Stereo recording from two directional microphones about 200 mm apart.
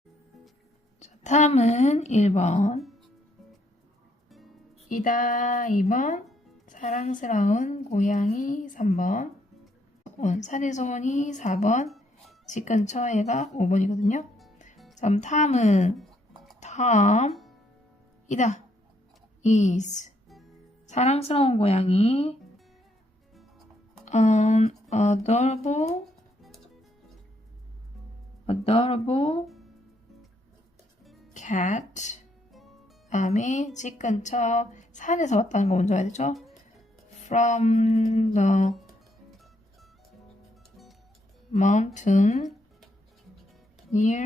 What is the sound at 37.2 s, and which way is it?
A woman's voice, 35° left (ahead or behind).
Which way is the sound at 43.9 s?
40° left (ahead or behind).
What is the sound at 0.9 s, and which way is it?
A woman's voice, 35° left (ahead or behind).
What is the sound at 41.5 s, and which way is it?
A woman's voice, 35° left (ahead or behind).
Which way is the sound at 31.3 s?
35° left (ahead or behind).